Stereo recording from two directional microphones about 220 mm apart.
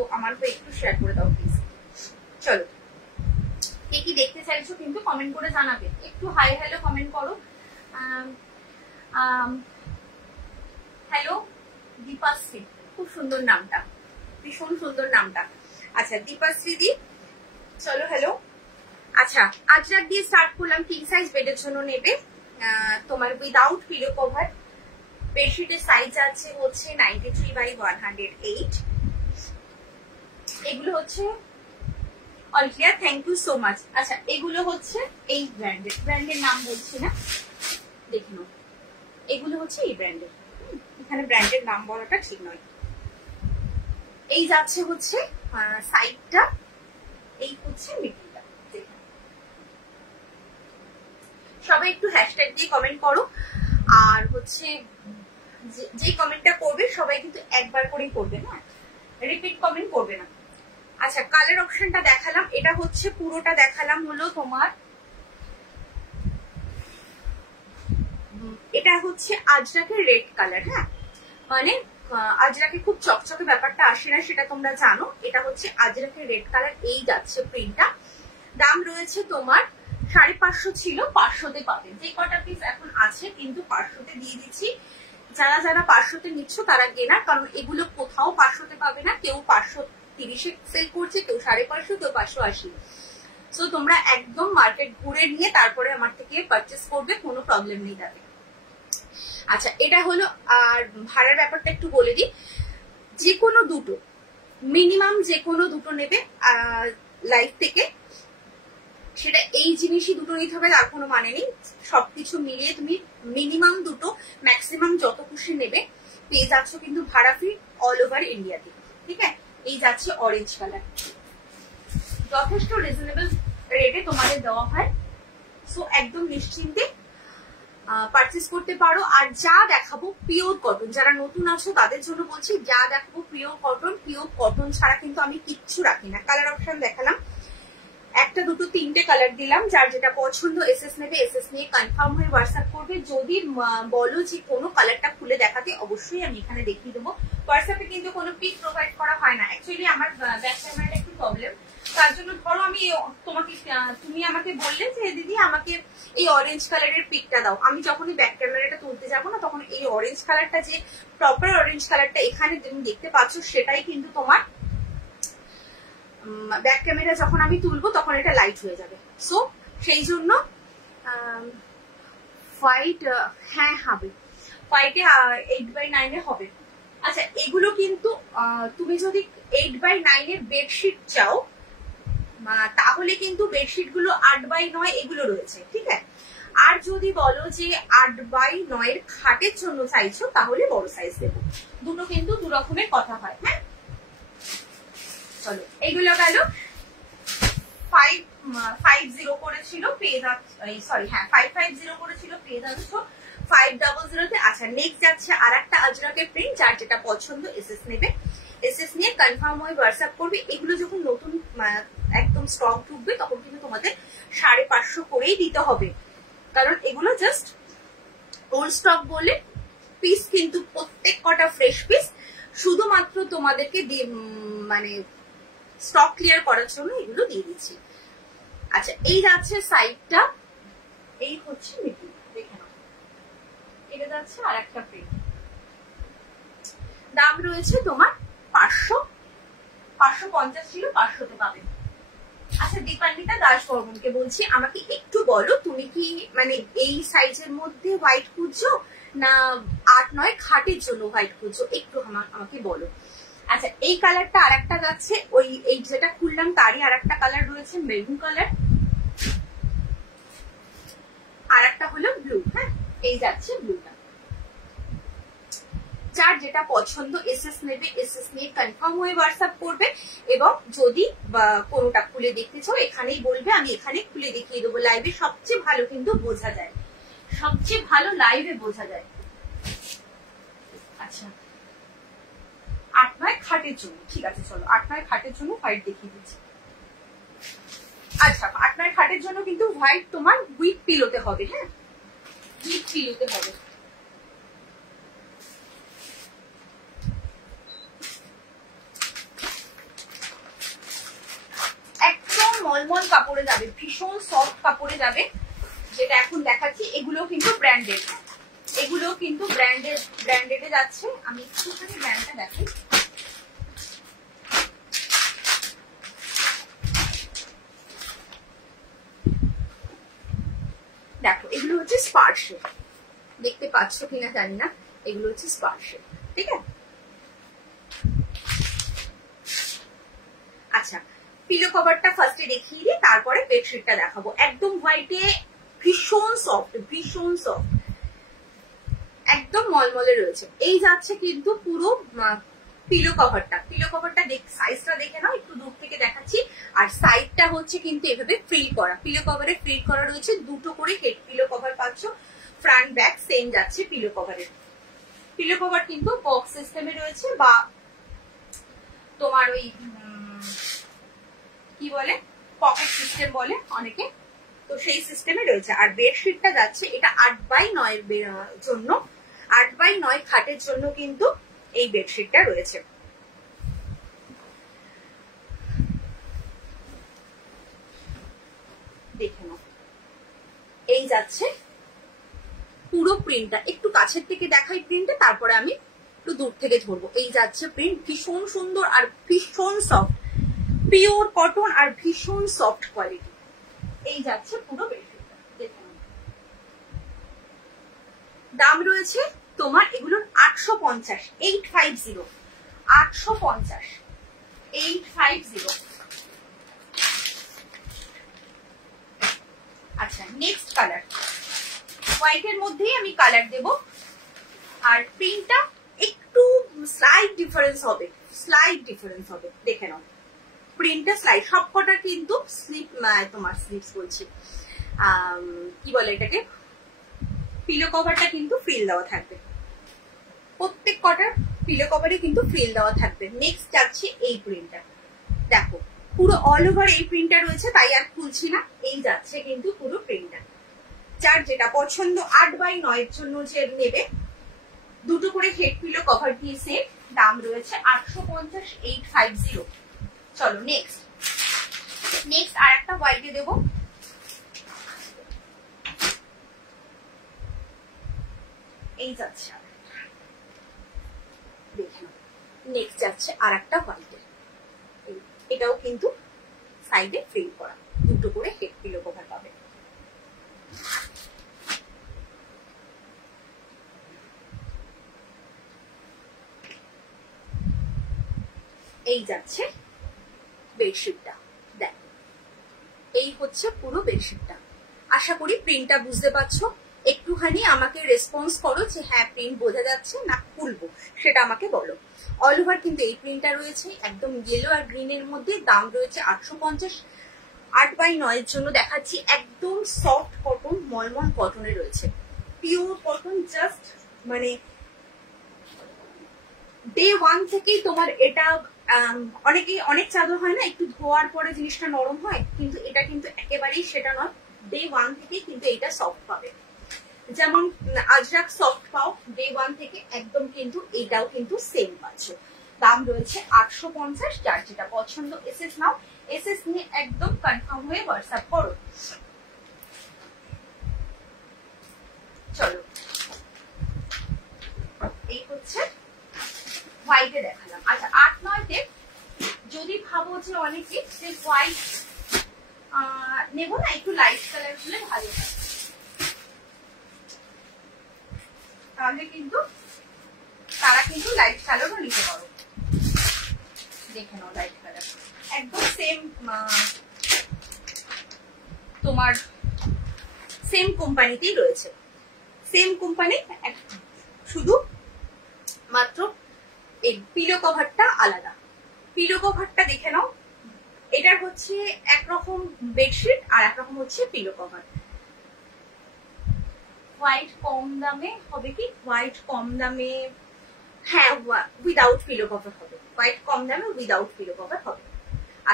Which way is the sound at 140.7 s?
15° left (ahead or behind).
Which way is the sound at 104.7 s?
15° left (ahead or behind).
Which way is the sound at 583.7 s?
15° left (ahead or behind).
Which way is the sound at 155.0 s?
10° left (ahead or behind).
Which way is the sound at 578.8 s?
10° left (ahead or behind).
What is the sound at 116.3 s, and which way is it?
A woman's voice, 15° left (ahead or behind).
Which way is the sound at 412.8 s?
5° left (ahead or behind).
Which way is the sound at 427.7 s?
10° left (ahead or behind).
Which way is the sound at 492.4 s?
15° left (ahead or behind).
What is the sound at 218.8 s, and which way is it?
A woman's voice, 15° left (ahead or behind).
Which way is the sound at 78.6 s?
10° left (ahead or behind).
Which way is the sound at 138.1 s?
15° left (ahead or behind).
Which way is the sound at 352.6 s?
15° left (ahead or behind).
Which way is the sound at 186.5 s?
15° left (ahead or behind).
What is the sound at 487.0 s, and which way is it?
A woman's voice, 20° left (ahead or behind).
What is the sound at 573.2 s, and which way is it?
A woman's voice, 10° left (ahead or behind).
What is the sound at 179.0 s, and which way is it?
A woman's voice, 15° left (ahead or behind).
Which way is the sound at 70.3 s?
15° left (ahead or behind).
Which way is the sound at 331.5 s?
10° left (ahead or behind).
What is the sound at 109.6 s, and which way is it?
A woman's voice, 35° left (ahead or behind).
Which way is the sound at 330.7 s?
15° left (ahead or behind).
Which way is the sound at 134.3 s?
15° left (ahead or behind).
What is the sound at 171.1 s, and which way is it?
A woman's voice, 10° left (ahead or behind).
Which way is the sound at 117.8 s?
15° left (ahead or behind).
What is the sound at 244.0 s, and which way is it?
A woman's voice, 10° left (ahead or behind).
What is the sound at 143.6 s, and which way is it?
A woman's voice, 15° left (ahead or behind).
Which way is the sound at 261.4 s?
15° left (ahead or behind).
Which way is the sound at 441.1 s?
15° left (ahead or behind).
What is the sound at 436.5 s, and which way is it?
A woman's voice, 15° left (ahead or behind).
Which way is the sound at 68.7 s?
10° left (ahead or behind).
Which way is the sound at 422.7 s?
15° left (ahead or behind).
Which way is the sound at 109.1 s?
15° left (ahead or behind).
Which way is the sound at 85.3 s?
10° left (ahead or behind).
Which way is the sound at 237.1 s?
10° left (ahead or behind).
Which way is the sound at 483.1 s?
15° left (ahead or behind).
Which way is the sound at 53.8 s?
15° left (ahead or behind).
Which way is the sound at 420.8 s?
15° left (ahead or behind).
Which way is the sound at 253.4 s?
10° left (ahead or behind).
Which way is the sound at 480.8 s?
15° left (ahead or behind).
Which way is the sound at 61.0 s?
10° left (ahead or behind).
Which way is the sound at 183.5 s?
15° left (ahead or behind).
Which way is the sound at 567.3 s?
15° left (ahead or behind).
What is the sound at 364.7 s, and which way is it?
A woman's voice, 10° left (ahead or behind).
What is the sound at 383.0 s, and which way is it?
A woman's voice, 15° left (ahead or behind).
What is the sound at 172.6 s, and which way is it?
A woman's voice, 15° left (ahead or behind).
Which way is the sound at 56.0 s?
10° left (ahead or behind).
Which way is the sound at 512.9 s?
10° left (ahead or behind).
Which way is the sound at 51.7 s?
10° left (ahead or behind).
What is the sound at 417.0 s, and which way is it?
A child's voice, 15° left (ahead or behind).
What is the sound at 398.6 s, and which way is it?
A woman's voice, 10° left (ahead or behind).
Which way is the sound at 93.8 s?
15° left (ahead or behind).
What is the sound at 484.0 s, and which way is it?
A woman's voice, 15° left (ahead or behind).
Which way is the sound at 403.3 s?
10° left (ahead or behind).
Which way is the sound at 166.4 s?
15° left (ahead or behind).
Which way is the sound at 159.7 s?
15° left (ahead or behind).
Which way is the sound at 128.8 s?
15° left (ahead or behind).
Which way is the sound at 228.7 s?
15° left (ahead or behind).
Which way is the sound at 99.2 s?
15° left (ahead or behind).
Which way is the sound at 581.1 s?
10° left (ahead or behind).